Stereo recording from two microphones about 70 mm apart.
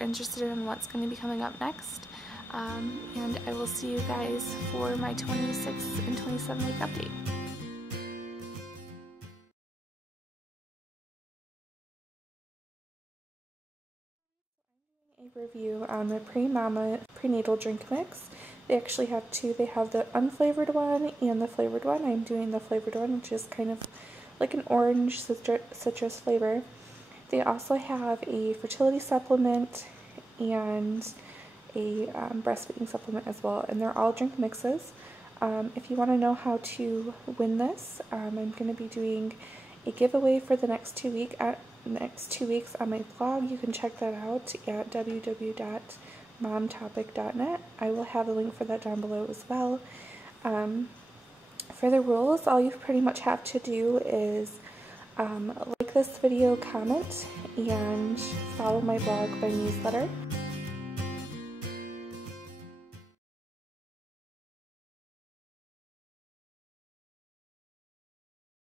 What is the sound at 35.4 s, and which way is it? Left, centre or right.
A woman's voice, centre.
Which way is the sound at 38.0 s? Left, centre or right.
Right.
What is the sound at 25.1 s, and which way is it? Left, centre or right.
A woman's voice, right.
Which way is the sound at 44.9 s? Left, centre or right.
Right.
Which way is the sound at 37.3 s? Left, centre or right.
Centre.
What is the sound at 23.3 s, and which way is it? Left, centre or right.
A woman's voice, right.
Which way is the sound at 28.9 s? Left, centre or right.
Right.